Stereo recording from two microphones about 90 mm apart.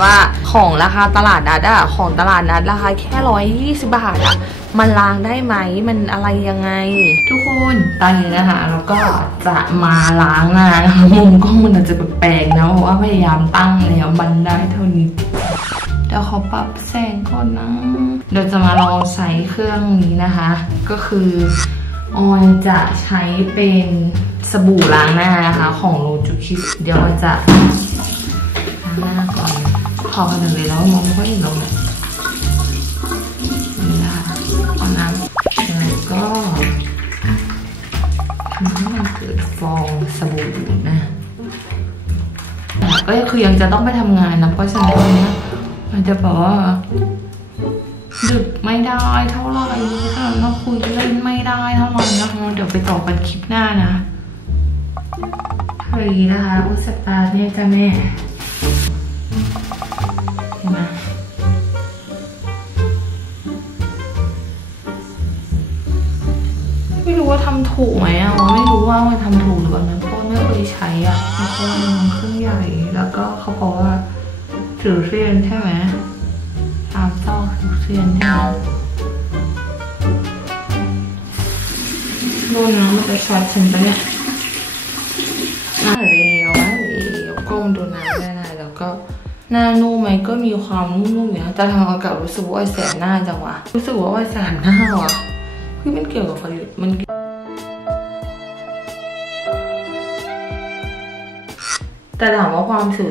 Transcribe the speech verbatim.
ว่าของราคาตลาดนัดอะของตลาดนัดราคาแค่ร้อยยี่สิบบาทอะมันล้างได้ไหมมันอะไรยังไงทุกคนตอนนี้นะคะแล้วก็จะมาล้างหน้ามุมกล้องมันอาจจะแปลกๆนะเพราะว่าพยายามตั้งแล้วมันได้เท่านี้เดี๋ยวเขาปรับแสงก่อนนะเดี๋ยวจะมาลองใช้เครื่องนี้นะคะก็คือออยจะใช้เป็นสบู่ล้างหน้านะคะของโลจูคิสเดี๋ยวออยจะล้างหน้าก่อนพอขนาดเลยแล้วมองไม่ค่อยเห็นเราเลยนี่นะคะเอาน้ำแล้วก็ทำให้มันเกิดฟองสบู่นะก็คือยังจะต้องไปทำงานนะเพราะฉะนั้นตรงนี้มันจะบอกว่าดึกไม่ได้เท่าไหร่ก็คุยเล่นไม่ได้เท่าไหร่นะคะเดี๋ยวไปต่อกันคลิปหน้านะเฮ้ยนะคะอุสตาเนี่ยจ้าแม่เห็นไหมไม่รู้ว่าทำถูกไหมอ่ะไม่รู้ว่ามันทำถูกหรือเปล่านะเพราะไม่เคยใช้อ่ะเพราะมันเครื่องใหญ่แล้วก็เขาบอกว่าถือเทียนใช่ไหมตามซอกถือเทียนใช่ไหมโดนน้ำมันจะช็อตฉันไปเนี่ยมาเร็วมาเร็วก้มโดนน้ำได้นะแล้วก็หน้านุ่มไหมก็มีความนุ่มๆเนี่ยแต่ทางอากาศรู้สึกว่าแสบหน้าจังวะรู้สึกว่าแสบหน้าวะคือมันเกี่ยวกับไฟมันแต่ถามว่าความสื่อ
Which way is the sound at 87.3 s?
15° left (ahead or behind).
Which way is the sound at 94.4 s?
15° left (ahead or behind).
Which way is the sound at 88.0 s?
Centre (ahead or behind).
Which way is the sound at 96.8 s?
10° right (ahead or behind).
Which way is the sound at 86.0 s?
Centre (ahead or behind).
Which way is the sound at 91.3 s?
15° right (ahead or behind).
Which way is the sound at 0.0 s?
Centre (ahead or behind).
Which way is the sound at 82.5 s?
20° left (ahead or behind).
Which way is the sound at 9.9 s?
Centre (ahead or behind).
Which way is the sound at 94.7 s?
Centre (ahead or behind).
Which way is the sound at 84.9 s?
20° left (ahead or behind).